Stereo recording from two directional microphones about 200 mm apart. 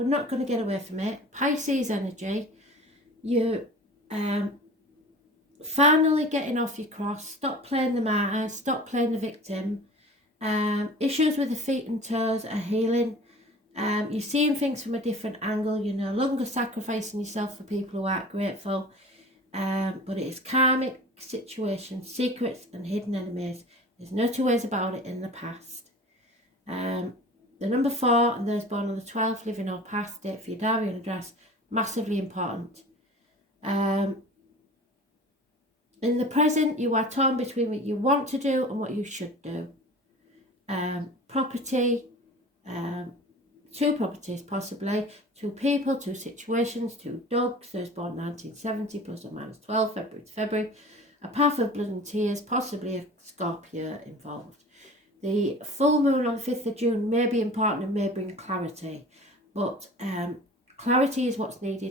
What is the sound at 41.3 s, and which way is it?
Speech, 35° right (ahead or behind).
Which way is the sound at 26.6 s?
35° right (ahead or behind).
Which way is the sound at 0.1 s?
35° right (ahead or behind).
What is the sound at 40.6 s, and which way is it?
Speech, 35° right (ahead or behind).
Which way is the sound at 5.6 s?
30° right (ahead or behind).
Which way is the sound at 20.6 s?
30° right (ahead or behind).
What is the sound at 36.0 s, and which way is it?
Speech, 35° right (ahead or behind).